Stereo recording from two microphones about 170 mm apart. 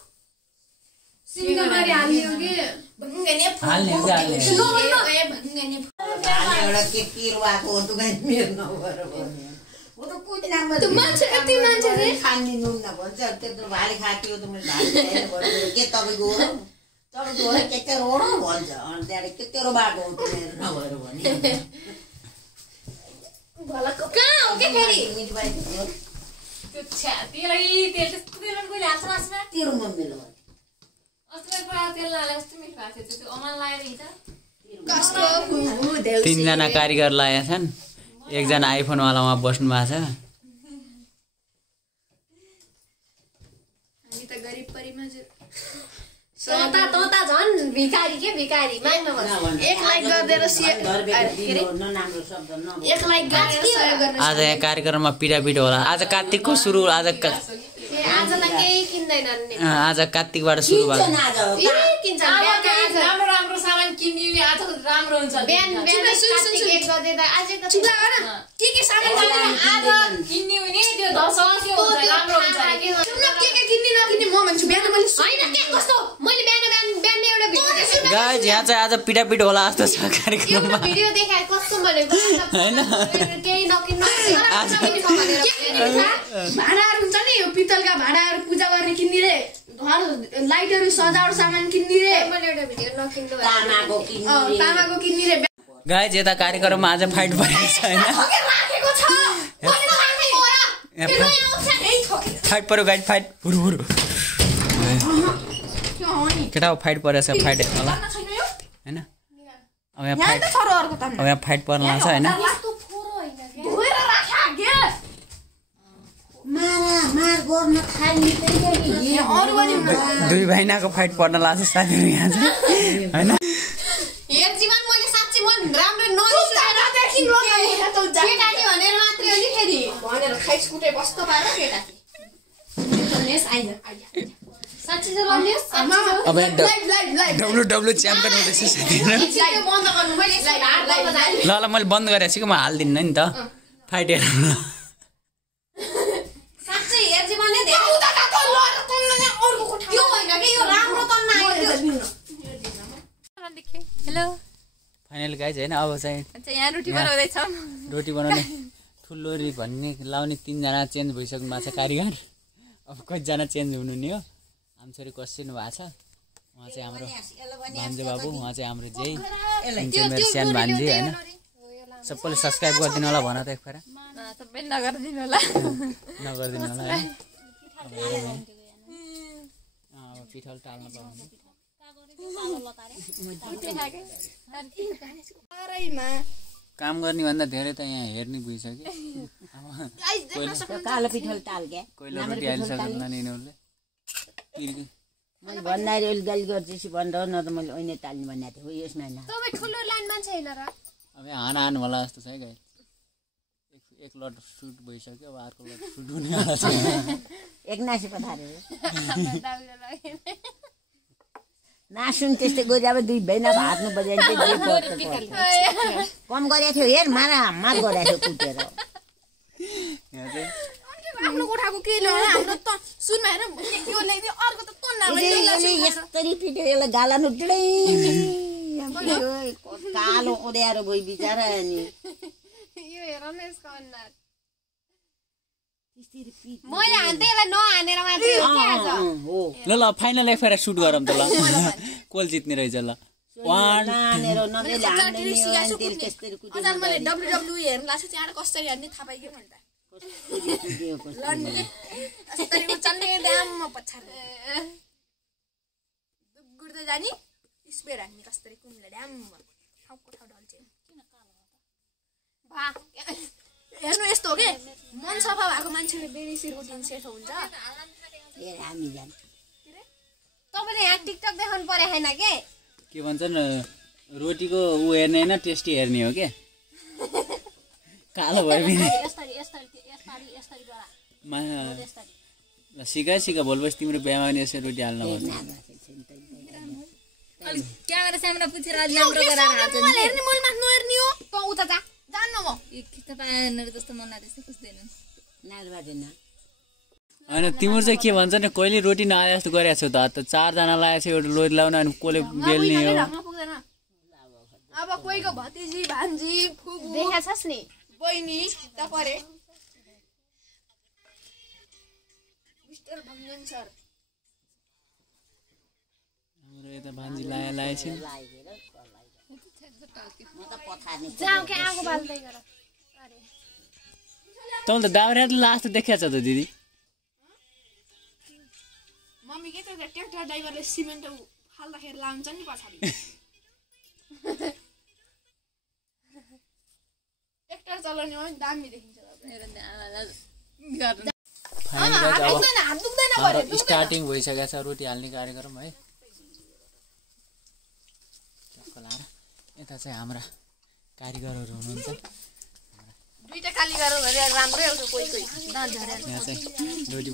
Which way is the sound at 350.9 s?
30° left (ahead or behind).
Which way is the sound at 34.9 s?
50° right (ahead or behind).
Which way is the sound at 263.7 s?
15° right (ahead or behind).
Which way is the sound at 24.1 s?
65° right (ahead or behind).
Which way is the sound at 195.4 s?
25° right (ahead or behind).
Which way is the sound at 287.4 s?
60° right (ahead or behind).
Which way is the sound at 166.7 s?
40° left (ahead or behind).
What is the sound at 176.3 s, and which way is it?
Speech, 20° left (ahead or behind).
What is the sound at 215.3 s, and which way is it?
A woman's voice, 5° left (ahead or behind).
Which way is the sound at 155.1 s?
5° left (ahead or behind).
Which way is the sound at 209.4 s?
5° left (ahead or behind).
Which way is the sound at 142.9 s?
5° right (ahead or behind).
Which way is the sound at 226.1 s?
40° right (ahead or behind).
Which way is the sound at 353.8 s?
5° right (ahead or behind).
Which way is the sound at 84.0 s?
60° right (ahead or behind).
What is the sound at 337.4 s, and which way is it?
Speech, 45° right (ahead or behind).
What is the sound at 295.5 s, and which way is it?
Speech, 50° right (ahead or behind).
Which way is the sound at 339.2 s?
70° right (ahead or behind).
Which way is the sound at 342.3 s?
15° right (ahead or behind).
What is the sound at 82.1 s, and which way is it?
A woman's voice, 30° right (ahead or behind).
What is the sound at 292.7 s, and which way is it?
Speech, 55° right (ahead or behind).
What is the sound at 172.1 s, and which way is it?
Speech, 15° left (ahead or behind).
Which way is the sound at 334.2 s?
15° left (ahead or behind).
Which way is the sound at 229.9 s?
35° right (ahead or behind).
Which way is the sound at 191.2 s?
30° right (ahead or behind).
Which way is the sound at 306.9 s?
10° left (ahead or behind).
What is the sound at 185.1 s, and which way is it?
A woman's voice, 50° right (ahead or behind).